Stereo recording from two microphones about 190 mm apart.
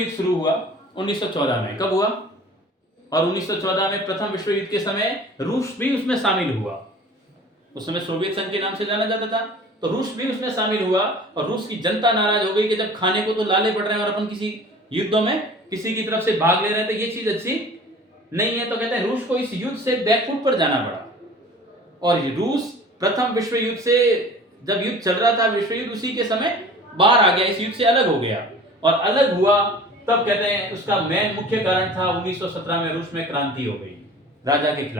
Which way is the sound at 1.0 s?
25° left (ahead or behind).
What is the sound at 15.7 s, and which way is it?
A man's voice, 15° right (ahead or behind).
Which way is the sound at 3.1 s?
20° left (ahead or behind).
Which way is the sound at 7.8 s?
25° right (ahead or behind).